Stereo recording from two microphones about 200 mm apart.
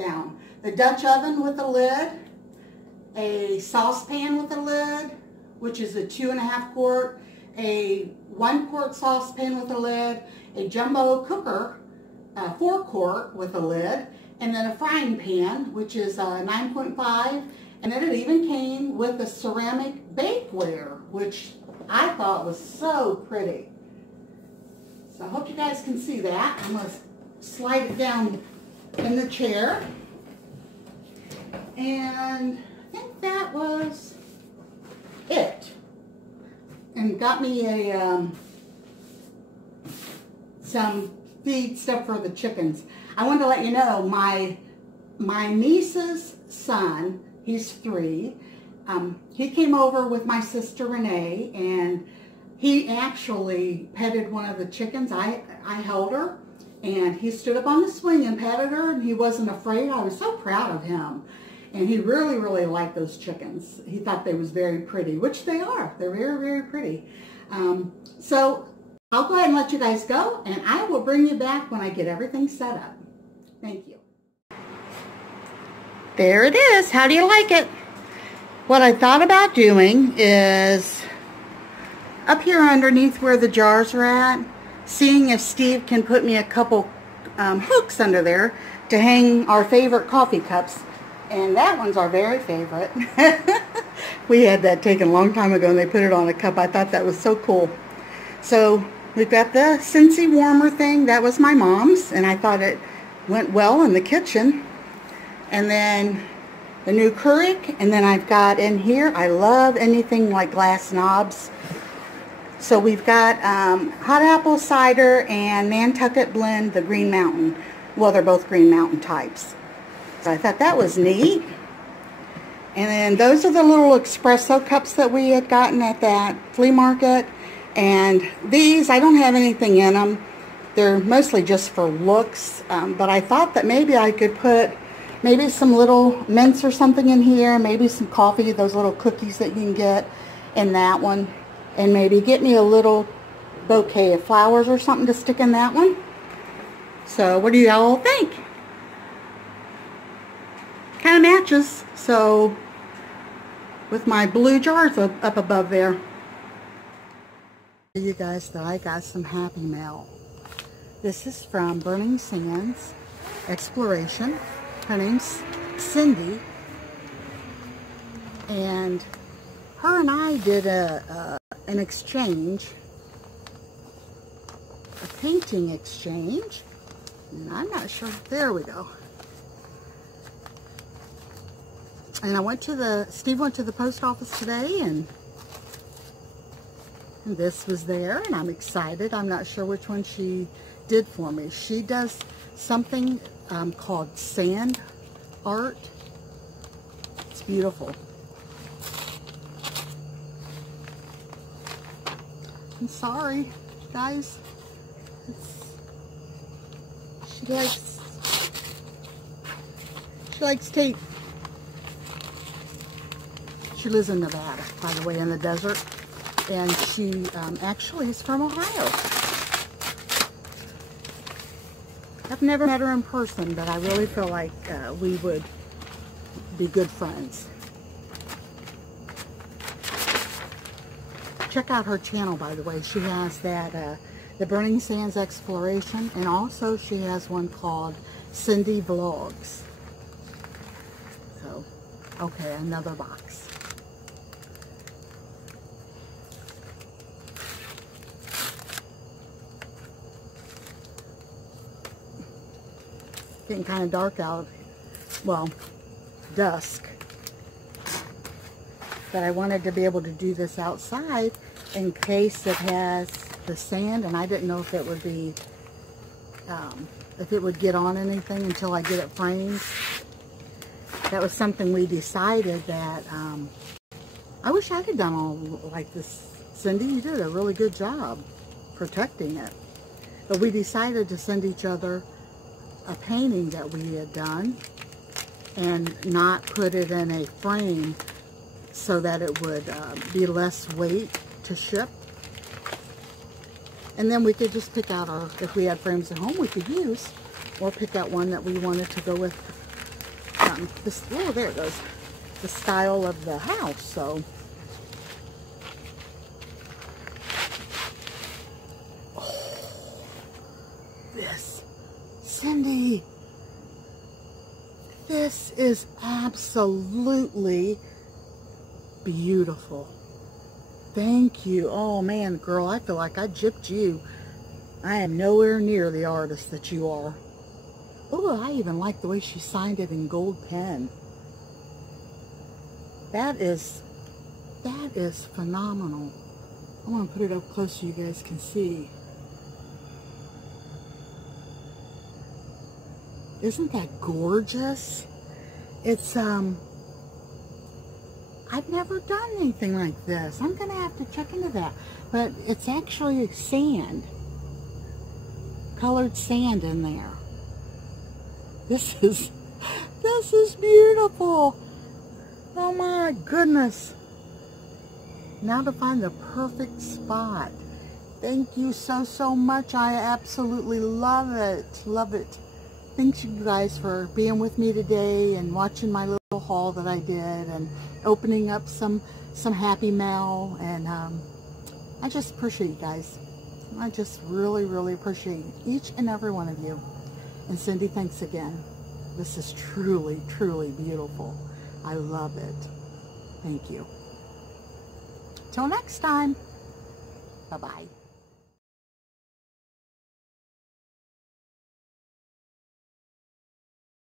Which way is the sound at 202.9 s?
15° right (ahead or behind).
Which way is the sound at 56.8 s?
20° right (ahead or behind).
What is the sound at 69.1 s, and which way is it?
Speech, 20° right (ahead or behind).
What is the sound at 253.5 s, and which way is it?
Speech, 15° right (ahead or behind).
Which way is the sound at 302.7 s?
15° right (ahead or behind).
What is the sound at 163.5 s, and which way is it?
Speech, 15° right (ahead or behind).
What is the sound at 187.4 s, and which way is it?
Speech, 15° right (ahead or behind).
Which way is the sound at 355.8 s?
30° right (ahead or behind).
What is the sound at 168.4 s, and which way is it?
Speech, 15° right (ahead or behind).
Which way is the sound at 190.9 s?
20° right (ahead or behind).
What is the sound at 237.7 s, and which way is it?
A woman's voice, 20° right (ahead or behind).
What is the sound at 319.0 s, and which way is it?
A woman's voice, 20° right (ahead or behind).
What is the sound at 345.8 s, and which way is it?
Speech, 15° right (ahead or behind).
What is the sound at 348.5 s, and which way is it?
Speech, 15° right (ahead or behind).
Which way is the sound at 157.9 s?
15° right (ahead or behind).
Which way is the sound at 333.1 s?
20° right (ahead or behind).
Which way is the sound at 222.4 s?
10° right (ahead or behind).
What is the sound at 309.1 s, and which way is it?
Snort, 20° right (ahead or behind).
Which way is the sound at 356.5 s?
25° right (ahead or behind).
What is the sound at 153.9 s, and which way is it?
Speech, centre (ahead or behind).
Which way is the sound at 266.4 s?
20° right (ahead or behind).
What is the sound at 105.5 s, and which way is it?
A woman's voice, centre (ahead or behind).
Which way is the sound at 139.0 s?
15° left (ahead or behind).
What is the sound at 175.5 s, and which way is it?
Speech, 20° right (ahead or behind).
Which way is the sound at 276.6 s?
15° right (ahead or behind).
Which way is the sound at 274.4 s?
15° right (ahead or behind).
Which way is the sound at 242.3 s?
15° right (ahead or behind).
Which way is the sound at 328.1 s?
20° right (ahead or behind).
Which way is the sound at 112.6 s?
Centre (ahead or behind).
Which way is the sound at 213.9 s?
20° right (ahead or behind).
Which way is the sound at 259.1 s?
10° right (ahead or behind).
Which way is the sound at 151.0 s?
Centre (ahead or behind).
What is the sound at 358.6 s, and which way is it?
Speech, 25° right (ahead or behind).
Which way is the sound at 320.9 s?
20° right (ahead or behind).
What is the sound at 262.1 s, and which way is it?
Speech, 15° right (ahead or behind).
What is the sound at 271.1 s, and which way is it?
Speech, 10° right (ahead or behind).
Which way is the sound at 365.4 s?
15° right (ahead or behind).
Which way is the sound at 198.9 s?
25° right (ahead or behind).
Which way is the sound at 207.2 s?
20° right (ahead or behind).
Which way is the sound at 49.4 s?
20° right (ahead or behind).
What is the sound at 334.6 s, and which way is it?
Speech, 20° right (ahead or behind).